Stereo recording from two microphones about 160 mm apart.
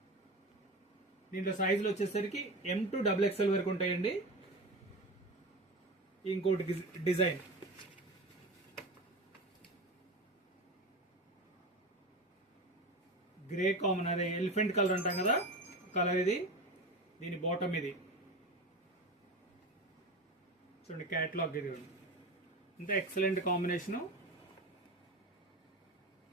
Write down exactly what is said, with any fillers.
దీంట్లో సైజులు వచ్చేసరికి ఎం టు డబుల్ ఎక్స్ఎల్ వరకు ఉంటాయండి. ఇంకోటి డిజైన్ గ్రే కామన్, అదే ఎలిఫెంట్ కలర్ అంటాం కదా కలర్ ఇది. దీని బాటమ్ ఇది చూడండి, క్యాట్లాగ్ ఇది. ఇంత ఎక్సలెంట్ కాంబినేషను.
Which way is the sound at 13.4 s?
50° left (ahead or behind).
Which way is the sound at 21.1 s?
60° left (ahead or behind).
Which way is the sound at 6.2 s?
35° left (ahead or behind).